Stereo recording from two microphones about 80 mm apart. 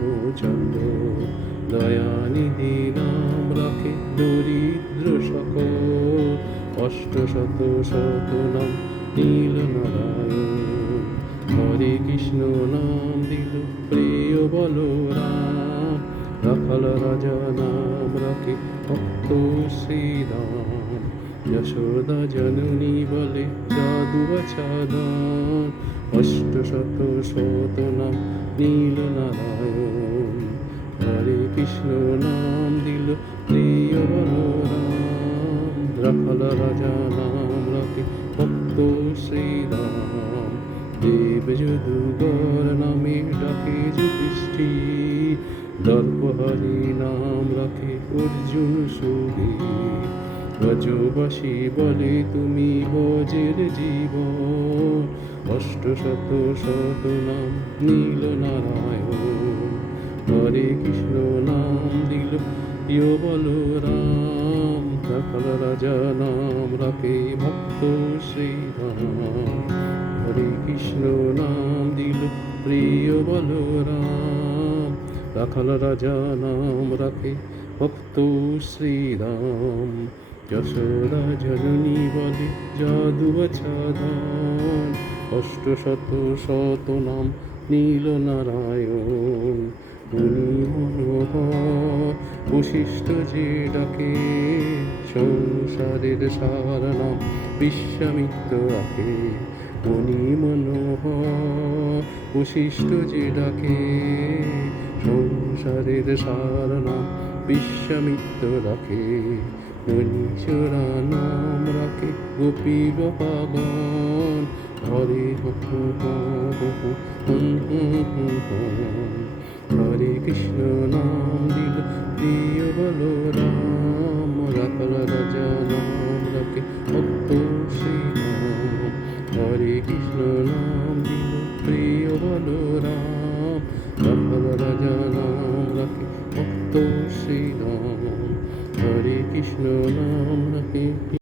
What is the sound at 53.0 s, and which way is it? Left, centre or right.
Music, right.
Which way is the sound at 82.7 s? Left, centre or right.
Right.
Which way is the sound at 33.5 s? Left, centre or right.
Right.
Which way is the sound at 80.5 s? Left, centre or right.
Right.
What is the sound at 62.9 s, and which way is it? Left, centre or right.
Music, right.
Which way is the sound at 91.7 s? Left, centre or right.
Right.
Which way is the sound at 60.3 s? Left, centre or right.
Right.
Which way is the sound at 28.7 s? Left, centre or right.
Right.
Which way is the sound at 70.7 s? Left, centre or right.
Right.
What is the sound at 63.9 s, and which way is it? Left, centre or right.
Music, left.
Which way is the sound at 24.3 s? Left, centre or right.
Right.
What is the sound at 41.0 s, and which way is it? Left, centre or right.
Music, right.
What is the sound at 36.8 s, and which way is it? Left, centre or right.
Music, right.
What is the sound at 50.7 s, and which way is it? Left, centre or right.
Mantra, right.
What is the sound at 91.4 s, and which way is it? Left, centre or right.
Music, right.